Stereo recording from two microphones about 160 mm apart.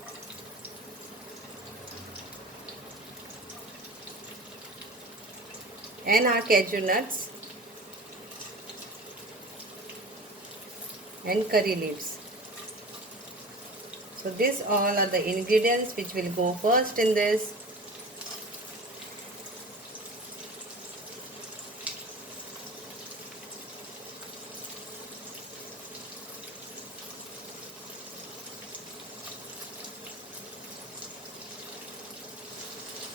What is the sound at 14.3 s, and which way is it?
Speech, 60° right (ahead or behind).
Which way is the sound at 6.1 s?
65° right (ahead or behind).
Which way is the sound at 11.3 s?
65° right (ahead or behind).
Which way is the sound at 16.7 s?
60° right (ahead or behind).